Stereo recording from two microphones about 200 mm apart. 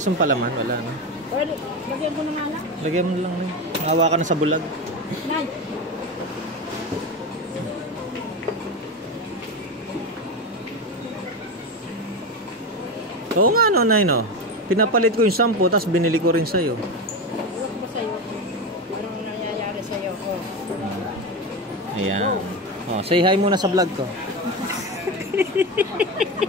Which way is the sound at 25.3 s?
10° right (ahead or behind).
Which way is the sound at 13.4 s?
45° right (ahead or behind).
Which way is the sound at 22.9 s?
25° right (ahead or behind).